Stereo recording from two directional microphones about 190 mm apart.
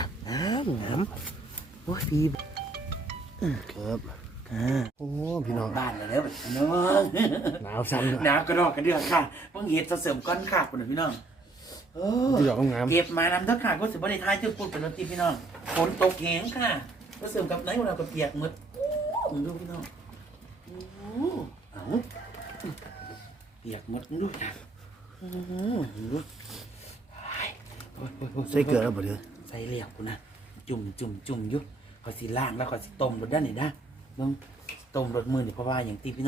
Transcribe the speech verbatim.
น้ำน้ำโอ้ยพี่ครับโอ้พี่น้องบ้านเลยแล้วพี่น้องหนาวซ้ำหนาวกระดอกกระเดือกค่ะเพิ่งเห็ดเสริมก้อนขาดคนพี่น้องเออเก็บมานำทั้งขาดก็สืบว่าในท้ายเจ้าคุณเป็นวันที่พี่น้องฝนตกแห้งค่ะก็เสริมกับไหนของเราก็เปียกมืดดูพี่น้องเอาเปียกมืดดูค่ะใส่เกลือแล้วบ่เด้อใส่เหลี่ยมกูนะจุ่มจุ่มจุ่มยุบเขาสีล่างแล้วเขาสีต้มรสด้านไหนนะมึงต้มรสมือเนี่ยเพราะว่าอย่างตีพี่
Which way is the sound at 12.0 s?
20° left (ahead or behind).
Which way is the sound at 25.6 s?
30° left (ahead or behind).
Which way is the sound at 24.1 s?
40° left (ahead or behind).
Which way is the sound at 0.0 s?
20° left (ahead or behind).